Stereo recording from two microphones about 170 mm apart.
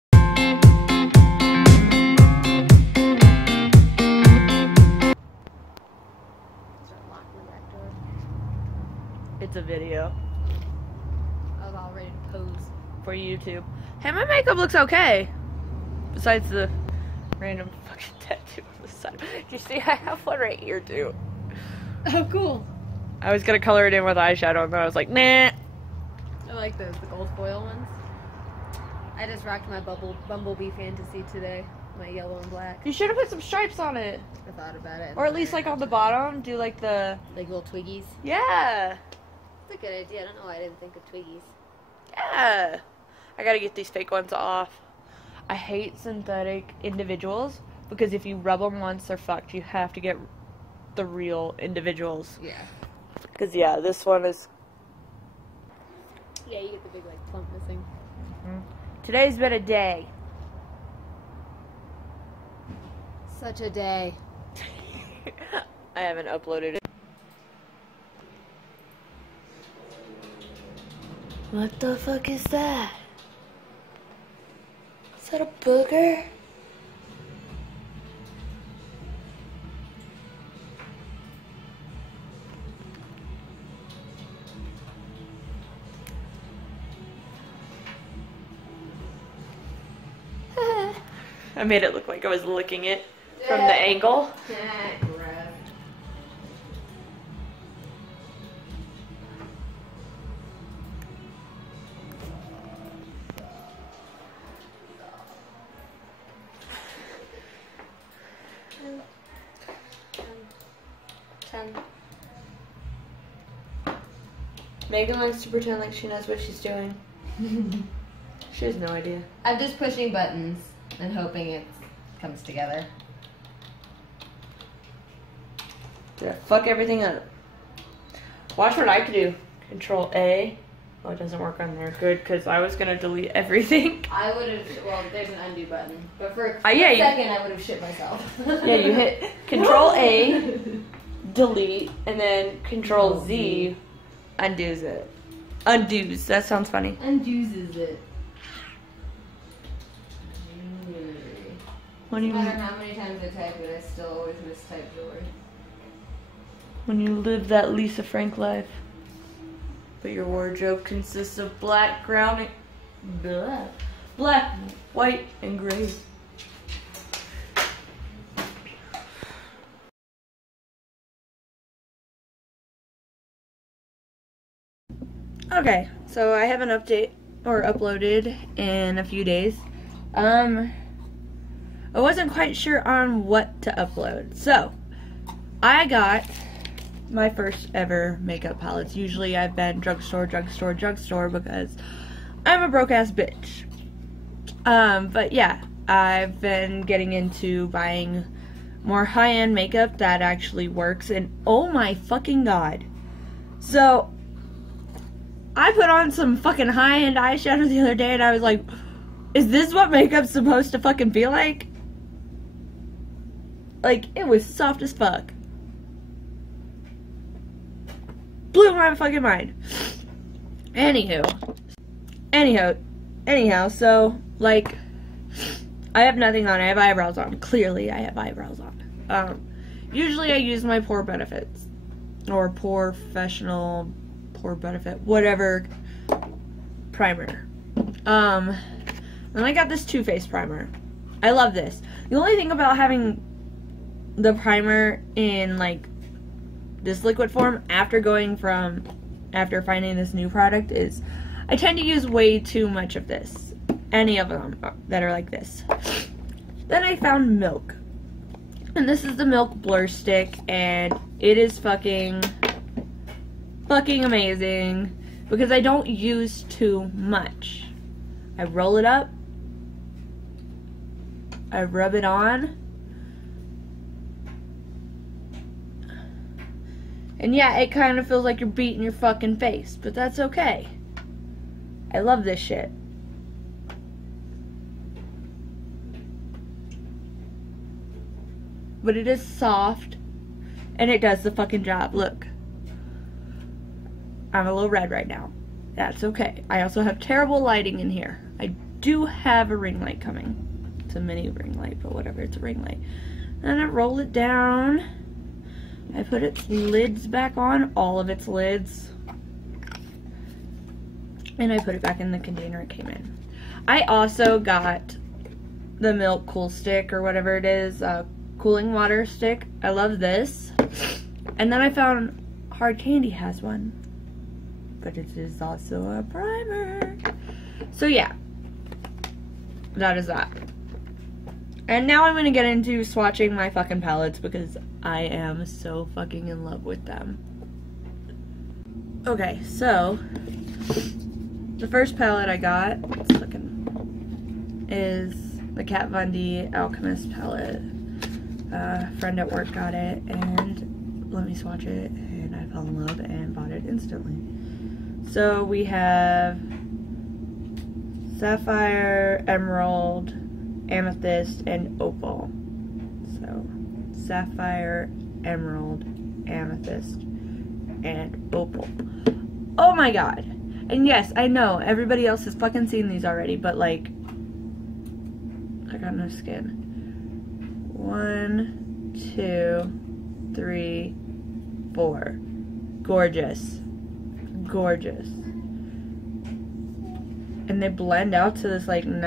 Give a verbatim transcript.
It's a video. I was all ready to pose for YouTube. Hey, my makeup looks okay. Besides the random fucking tattoo on the side. You see, I have one right here too. Oh, cool. I was gonna color it in with eyeshadow, and then I was like, nah. I like those, the gold foil ones. I just rocked my bubble, Bumblebee Fantasy today. My yellow and black. You should have put some stripes on it. I thought about it. Or at least like on the bottom, do like the... Like little twiggies? Yeah. That's a good idea. I don't know why I didn't think of twiggies. Yeah. I gotta get these fake ones off. I hate synthetic individuals because if you rub them once, they're fucked. You have to get the real individuals. Yeah. Because, yeah, this one is... Yeah, you get the big, like, plump missing. Mm-hmm. Today's been a day. Such a day. I haven't uploaded it. What the fuck is that? Is that a booger? I made it look like I was licking it from the angle. Megan likes to pretend like she knows what she's doing. She has no idea. I'm just pushing buttons and hoping it comes together. Did I fuck everything up? Watch what I can do. Control A. Oh, it doesn't work on there. Good, because I was gonna delete everything. I would have. Well, there's an undo button, but for a uh, yeah, second, you, I would have shit myself. Yeah, you hit Control A, delete, and then Control Z, undoes it. Undoes. That sounds funny. Undoes it. What do you no matter mean? How many times I type it, I still always mistype jewelry. When you live that Lisa Frank life. But your wardrobe consists of black, brown, and blah, black, white, and gray. Okay, so I haven't update or uploaded in a few days. Um, I wasn't quite sure on what to upload, so I got my first ever makeup palettes. Usually I've been drugstore, drugstore, drugstore because I'm a broke ass bitch. Um, but yeah, I've been getting into buying more high-end makeup that actually works, and oh my fucking god. So I put on some fucking high-end eyeshadow the other day and I was like, is this what makeup's supposed to fucking feel like? Like, it was soft as fuck. Blew my fucking mind. Anywho. Anyhow. Anyhow, so, like, I have nothing on. I have eyebrows on. Clearly, I have eyebrows on. Um, usually I use my Pore Benefits. Or Professional Pore Benefit. Whatever. Primer. Um, and I got this Too Faced primer. I love this. The only thing about having the primer in, like, this liquid form after going from, after finding this new product is, I tend to use way too much of this. Any of them that are like this. Then I found Milk. And this is the Milk Blur Stick, and it is fucking, fucking amazing. Because I don't use too much. I roll it up. I rub it on. And yeah, it kind of feels like you're beating your fucking face, but that's okay. I love this shit. But it is soft, and it does the fucking job. Look. I'm a little red right now. That's okay. I also have terrible lighting in here. I do have a ring light coming. It's a mini ring light, but whatever, it's a ring light. And I roll it down. I put its lids back on, all of its lids. And I put it back in the container it came in. I also got the Milk Cool Stick, or whatever it is, uh, cooling water stick. I love this. And then I found Hard Candy has one. But it is also a primer. So yeah. That is that. And now I'm going to get into swatching my fucking palettes because I am so fucking in love with them. Okay, so the first palette I got it's looking, is the Kat Von D Alchemist palette. Uh, a friend at work got it and let me swatch it, and I fell in love and bought it instantly. So we have Sapphire, Emerald, Amethyst, and Opal. So Sapphire, Emerald, Amethyst, and Opal. Oh my god. And yes, I know everybody else has fucking seen these already, but like, I got no skin. One, two, three, four. Gorgeous. Gorgeous. And they blend out to this like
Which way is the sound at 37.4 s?
25° left (ahead or behind).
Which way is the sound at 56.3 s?
30° left (ahead or behind).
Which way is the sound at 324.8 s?
15° left (ahead or behind).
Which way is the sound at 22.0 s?
60° left (ahead or behind).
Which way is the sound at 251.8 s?
5° left (ahead or behind).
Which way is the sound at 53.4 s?
15° left (ahead or behind).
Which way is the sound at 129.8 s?
5° right (ahead or behind).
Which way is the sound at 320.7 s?
5° left (ahead or behind).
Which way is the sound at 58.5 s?
Centre (ahead or behind).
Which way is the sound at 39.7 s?
25° left (ahead or behind).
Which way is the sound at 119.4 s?
20° left (ahead or behind).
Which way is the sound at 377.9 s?
10° left (ahead or behind).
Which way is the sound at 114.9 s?
25° right (ahead or behind).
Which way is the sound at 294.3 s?
5° left (ahead or behind).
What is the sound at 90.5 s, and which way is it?
Babbling, 10° right (ahead or behind).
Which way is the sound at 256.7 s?
10° left (ahead or behind).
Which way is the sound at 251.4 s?
5° left (ahead or behind).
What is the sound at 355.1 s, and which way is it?
Speech, 5° left (ahead or behind).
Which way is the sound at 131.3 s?
15° right (ahead or behind).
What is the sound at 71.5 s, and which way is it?
Speech, 10° right (ahead or behind).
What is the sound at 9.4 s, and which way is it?
Vehicle, 10° right (ahead or behind).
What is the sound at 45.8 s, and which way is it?
Speech, centre (ahead or behind).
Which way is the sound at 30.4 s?
15° left (ahead or behind).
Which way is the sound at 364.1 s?
5° left (ahead or behind).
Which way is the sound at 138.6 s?
20° left (ahead or behind).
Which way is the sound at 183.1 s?
Centre (ahead or behind).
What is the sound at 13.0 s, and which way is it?
Speech, 10° right (ahead or behind).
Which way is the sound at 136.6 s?
10° left (ahead or behind).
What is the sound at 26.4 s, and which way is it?
Speech, 25° left (ahead or behind).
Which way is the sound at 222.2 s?
5° left (ahead or behind).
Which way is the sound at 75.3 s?
30° right (ahead or behind).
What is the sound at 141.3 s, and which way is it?
A woman's voice, 30° left (ahead or behind).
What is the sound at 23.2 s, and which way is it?
Speech, 5° left (ahead or behind).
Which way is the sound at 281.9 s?
10° left (ahead or behind).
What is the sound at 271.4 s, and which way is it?
Speech, 10° left (ahead or behind).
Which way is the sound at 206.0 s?
Centre (ahead or behind).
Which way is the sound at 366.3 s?
5° left (ahead or behind).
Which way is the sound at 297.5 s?
Centre (ahead or behind).